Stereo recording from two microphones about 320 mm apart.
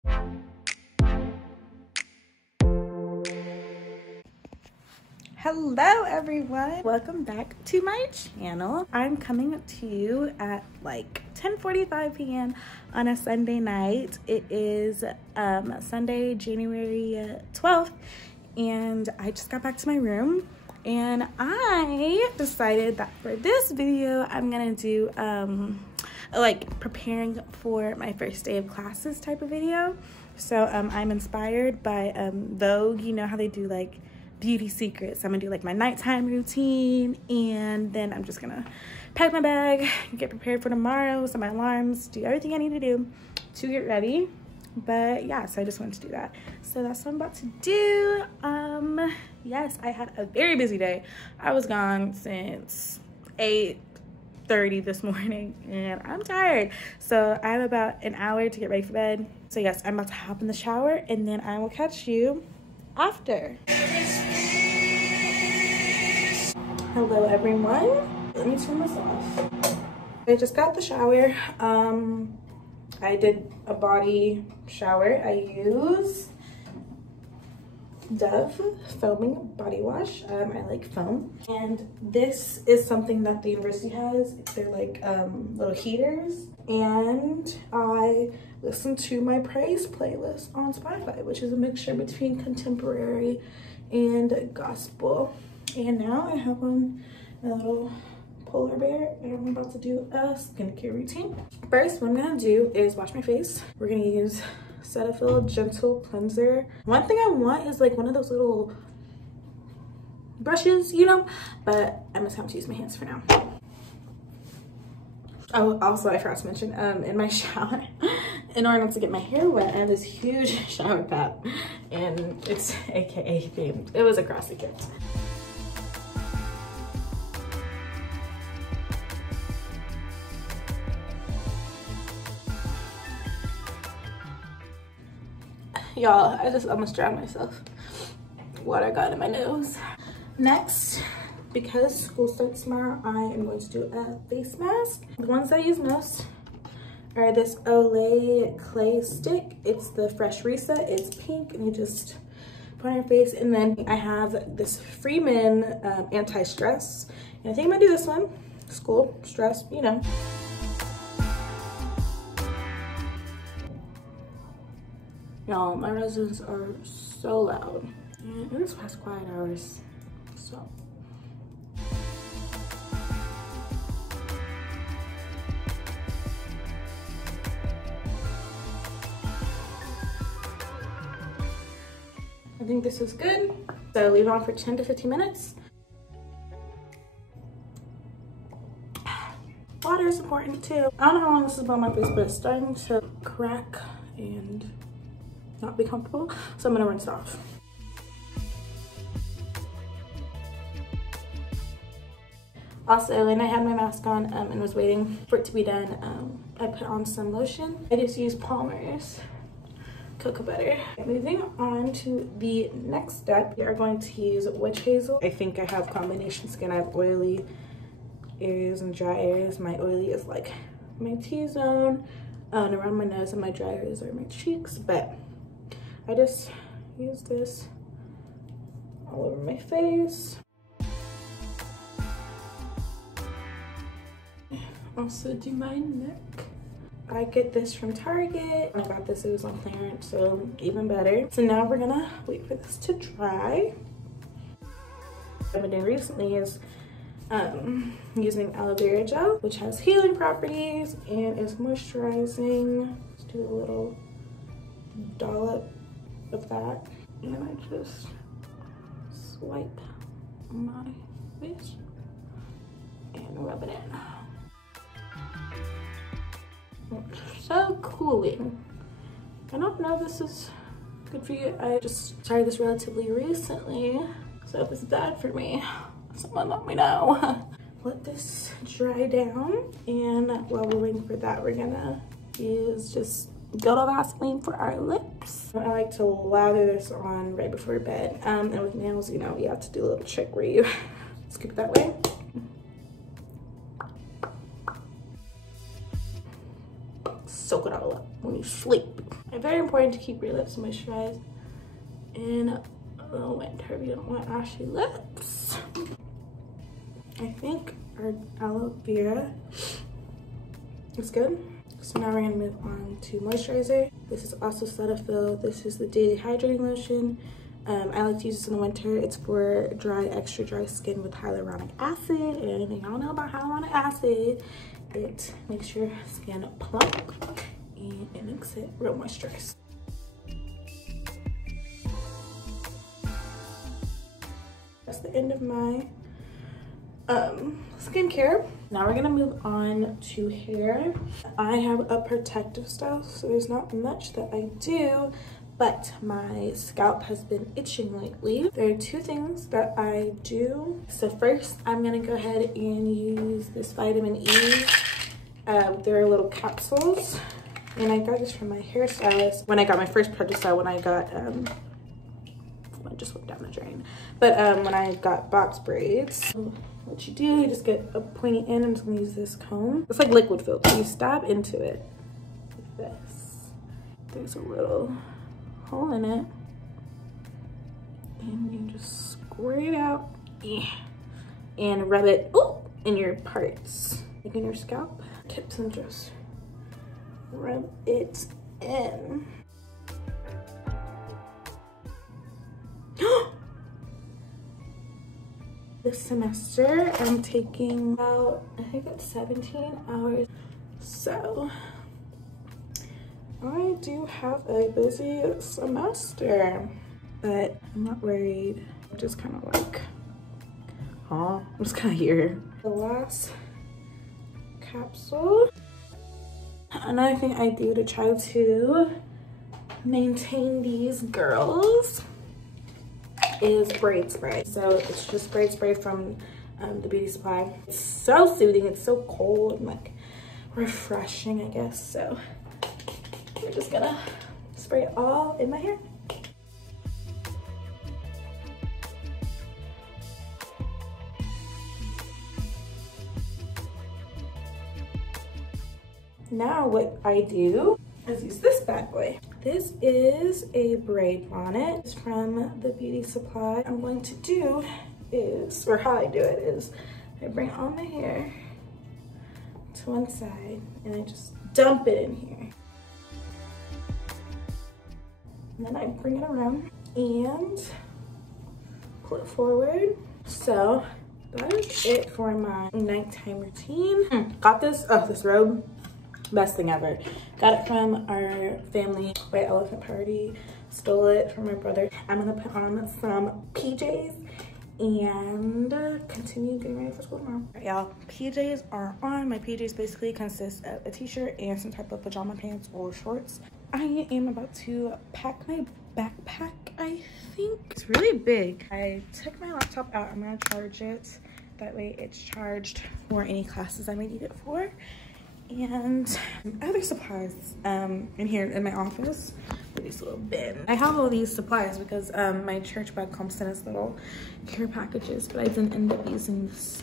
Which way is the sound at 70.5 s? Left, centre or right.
Centre.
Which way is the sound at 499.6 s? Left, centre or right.
Centre.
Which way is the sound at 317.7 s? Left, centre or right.
Centre.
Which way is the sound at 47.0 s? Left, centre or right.
Centre.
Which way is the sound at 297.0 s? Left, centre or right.
Centre.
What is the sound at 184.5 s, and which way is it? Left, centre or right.
A woman's voice, centre.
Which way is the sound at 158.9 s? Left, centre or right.
Centre.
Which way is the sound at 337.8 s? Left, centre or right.
Centre.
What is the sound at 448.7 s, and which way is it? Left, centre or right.
A woman's voice, centre.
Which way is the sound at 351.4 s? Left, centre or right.
Centre.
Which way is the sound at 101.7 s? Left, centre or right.
Centre.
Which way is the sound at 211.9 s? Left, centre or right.
Centre.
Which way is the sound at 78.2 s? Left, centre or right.
Centre.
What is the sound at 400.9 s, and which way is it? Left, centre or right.
A woman's voice, centre.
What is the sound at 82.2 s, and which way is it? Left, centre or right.
A woman's voice, centre.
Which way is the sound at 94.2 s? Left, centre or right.
Centre.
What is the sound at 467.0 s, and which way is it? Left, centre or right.
A woman's voice, centre.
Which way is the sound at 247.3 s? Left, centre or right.
Centre.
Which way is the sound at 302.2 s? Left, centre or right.
Centre.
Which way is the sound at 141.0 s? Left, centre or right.
Centre.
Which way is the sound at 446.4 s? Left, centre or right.
Centre.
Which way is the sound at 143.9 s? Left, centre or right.
Centre.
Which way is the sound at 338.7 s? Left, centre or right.
Centre.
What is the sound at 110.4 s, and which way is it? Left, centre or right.
Speech, centre.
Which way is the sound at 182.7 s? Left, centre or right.
Centre.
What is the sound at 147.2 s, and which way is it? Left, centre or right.
A woman's voice, centre.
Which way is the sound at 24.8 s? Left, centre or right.
Centre.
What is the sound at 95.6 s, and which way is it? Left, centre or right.
Speech, centre.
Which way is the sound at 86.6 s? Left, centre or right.
Centre.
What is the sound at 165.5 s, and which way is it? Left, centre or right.
A woman's voice, centre.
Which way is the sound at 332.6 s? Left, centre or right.
Centre.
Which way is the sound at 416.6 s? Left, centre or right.
Centre.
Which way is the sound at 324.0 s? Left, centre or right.
Centre.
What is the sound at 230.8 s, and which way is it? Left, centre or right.
Music, centre.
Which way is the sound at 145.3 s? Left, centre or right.
Centre.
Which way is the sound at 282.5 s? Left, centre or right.
Centre.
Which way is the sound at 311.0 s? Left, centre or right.
Centre.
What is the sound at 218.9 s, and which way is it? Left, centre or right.
A woman's voice, centre.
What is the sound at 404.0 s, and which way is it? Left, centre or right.
A woman's voice, centre.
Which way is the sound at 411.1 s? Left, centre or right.
Centre.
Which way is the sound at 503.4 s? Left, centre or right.
Centre.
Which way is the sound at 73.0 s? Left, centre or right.
Centre.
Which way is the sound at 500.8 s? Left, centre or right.
Centre.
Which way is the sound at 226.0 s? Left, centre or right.
Centre.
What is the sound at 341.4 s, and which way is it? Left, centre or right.
A woman's voice, centre.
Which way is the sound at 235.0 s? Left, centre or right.
Centre.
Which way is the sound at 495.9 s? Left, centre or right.
Centre.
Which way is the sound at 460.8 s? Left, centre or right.
Centre.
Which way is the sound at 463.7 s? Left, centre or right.
Centre.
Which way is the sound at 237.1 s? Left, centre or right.
Centre.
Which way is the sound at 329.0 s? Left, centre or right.
Centre.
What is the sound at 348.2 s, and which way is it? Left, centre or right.
A woman's voice, centre.